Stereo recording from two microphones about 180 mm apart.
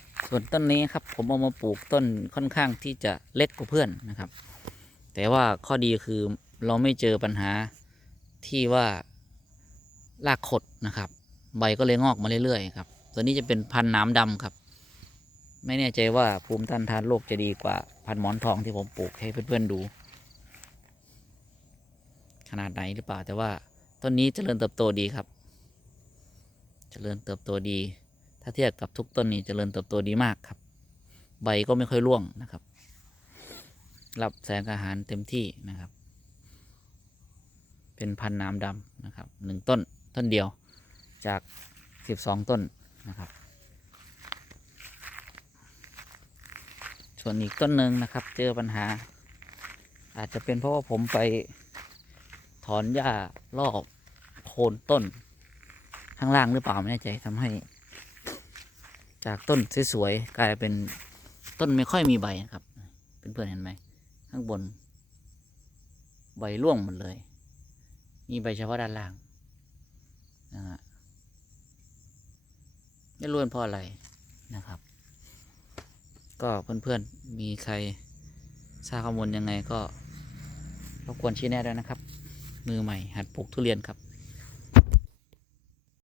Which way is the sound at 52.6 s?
5° left (ahead or behind).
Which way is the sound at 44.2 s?
15° right (ahead or behind).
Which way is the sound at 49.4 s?
15° right (ahead or behind).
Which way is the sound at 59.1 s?
10° left (ahead or behind).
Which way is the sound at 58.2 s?
15° left (ahead or behind).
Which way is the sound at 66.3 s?
10° right (ahead or behind).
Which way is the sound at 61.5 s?
5° left (ahead or behind).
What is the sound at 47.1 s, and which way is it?
Cricket, 10° left (ahead or behind).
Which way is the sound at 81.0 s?
5° left (ahead or behind).